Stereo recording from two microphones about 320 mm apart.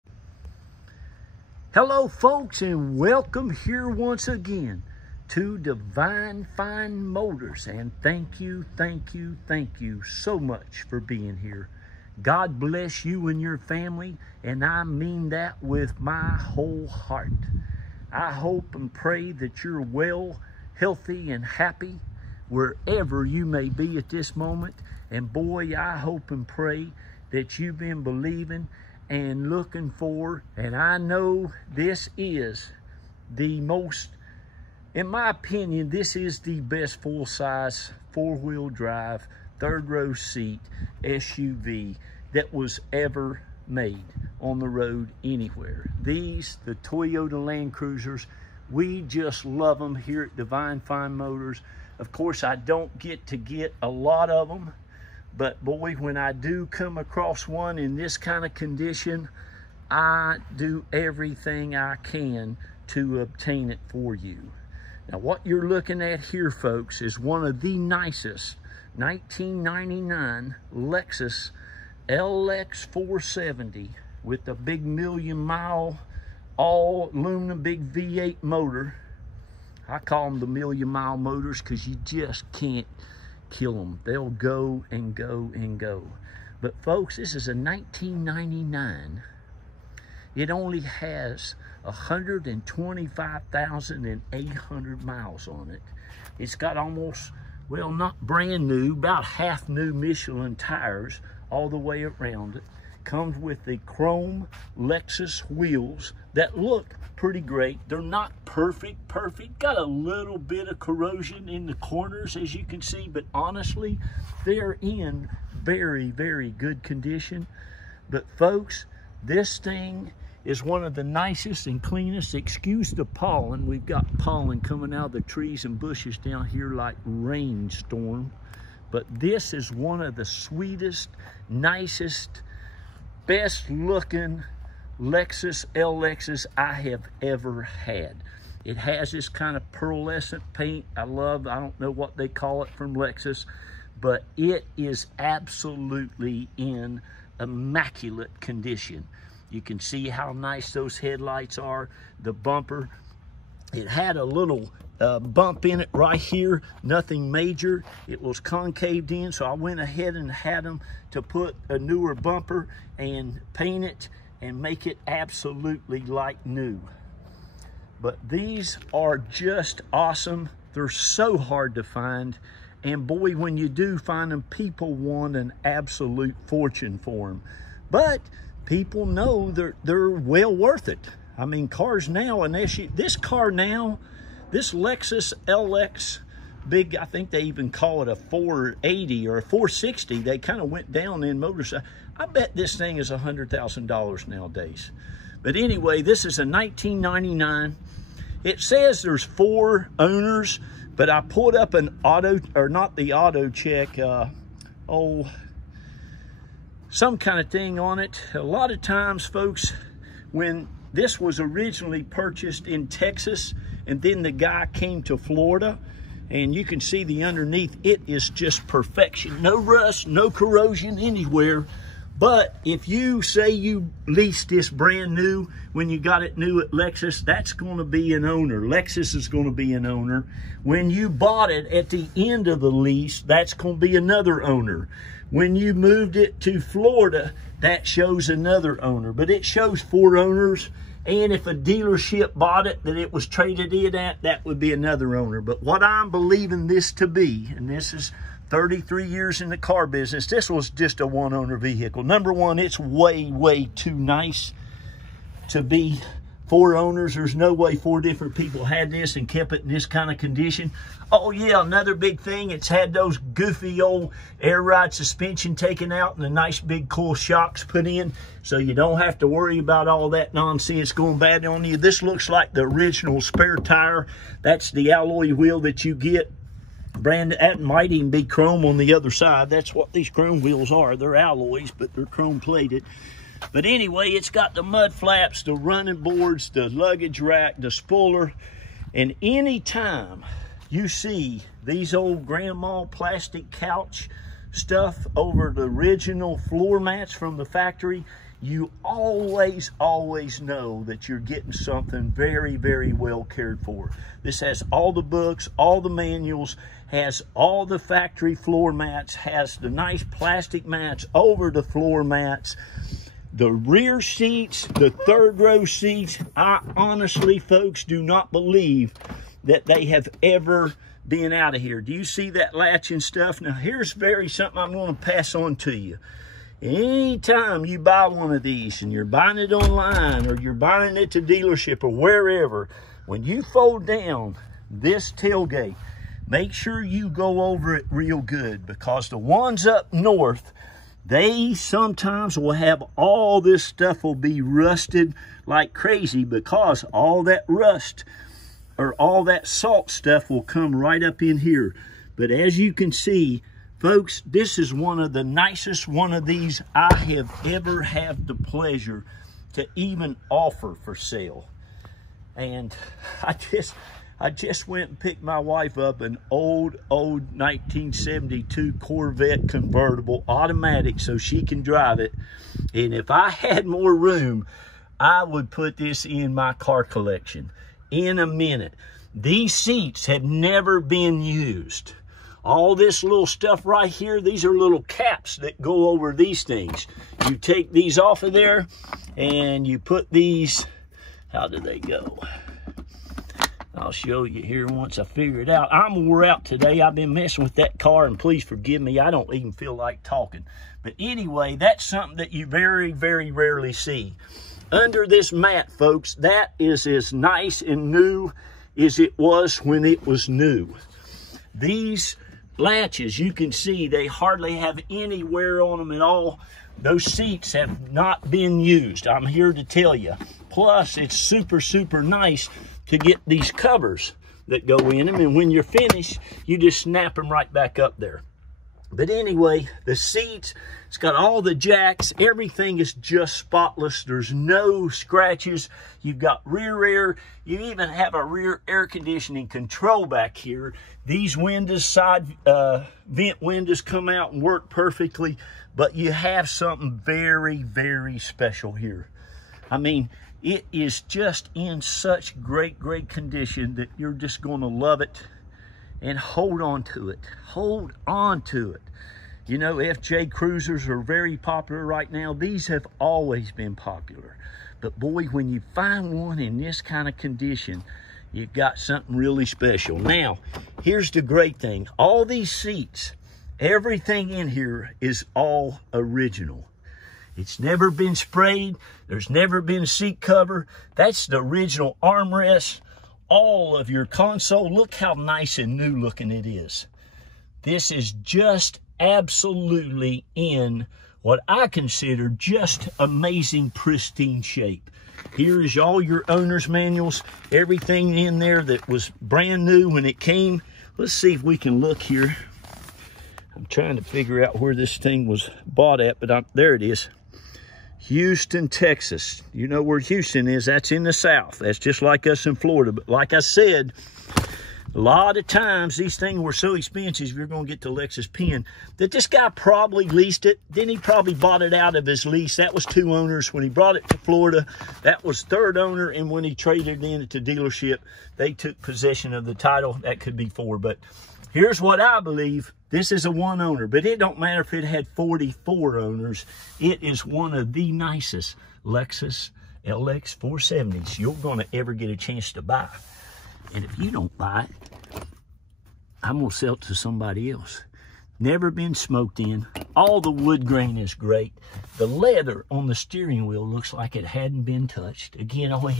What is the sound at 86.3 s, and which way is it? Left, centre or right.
Speech, centre.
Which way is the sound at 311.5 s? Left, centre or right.
Centre.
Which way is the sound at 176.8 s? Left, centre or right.
Centre.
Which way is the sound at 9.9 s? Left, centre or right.
Centre.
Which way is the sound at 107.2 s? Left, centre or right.
Centre.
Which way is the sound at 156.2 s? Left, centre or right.
Centre.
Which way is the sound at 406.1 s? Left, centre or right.
Centre.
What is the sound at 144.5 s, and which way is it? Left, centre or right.
Speech, centre.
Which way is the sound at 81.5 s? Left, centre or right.
Centre.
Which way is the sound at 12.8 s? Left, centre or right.
Centre.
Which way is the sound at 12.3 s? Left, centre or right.
Centre.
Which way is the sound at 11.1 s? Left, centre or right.
Centre.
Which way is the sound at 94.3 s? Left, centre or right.
Centre.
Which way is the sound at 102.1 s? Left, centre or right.
Centre.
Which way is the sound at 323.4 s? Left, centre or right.
Centre.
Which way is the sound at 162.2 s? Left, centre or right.
Centre.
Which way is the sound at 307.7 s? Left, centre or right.
Centre.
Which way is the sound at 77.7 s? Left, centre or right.
Centre.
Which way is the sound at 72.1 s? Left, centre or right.
Centre.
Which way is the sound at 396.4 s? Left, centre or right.
Centre.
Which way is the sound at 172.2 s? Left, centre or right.
Centre.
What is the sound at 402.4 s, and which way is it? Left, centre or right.
Speech, centre.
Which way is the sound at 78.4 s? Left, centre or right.
Centre.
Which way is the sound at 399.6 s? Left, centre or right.
Centre.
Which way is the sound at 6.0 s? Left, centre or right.
Centre.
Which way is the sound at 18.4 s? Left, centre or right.
Centre.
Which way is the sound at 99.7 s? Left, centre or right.
Centre.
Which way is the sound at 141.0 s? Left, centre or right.
Centre.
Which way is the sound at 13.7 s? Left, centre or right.
Centre.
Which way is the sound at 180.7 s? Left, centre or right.
Centre.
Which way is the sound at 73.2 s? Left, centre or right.
Left.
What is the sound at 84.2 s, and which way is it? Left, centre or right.
Speech, centre.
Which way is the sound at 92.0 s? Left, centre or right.
Left.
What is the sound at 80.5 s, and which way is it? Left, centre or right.
Speech, centre.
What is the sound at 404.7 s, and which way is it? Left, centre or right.
Speech, left.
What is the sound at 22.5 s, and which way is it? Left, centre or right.
Speech, centre.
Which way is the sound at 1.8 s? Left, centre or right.
Centre.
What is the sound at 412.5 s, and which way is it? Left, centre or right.
Speech, left.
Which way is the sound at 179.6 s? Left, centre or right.
Left.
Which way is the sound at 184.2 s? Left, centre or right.
Centre.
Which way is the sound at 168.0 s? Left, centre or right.
Centre.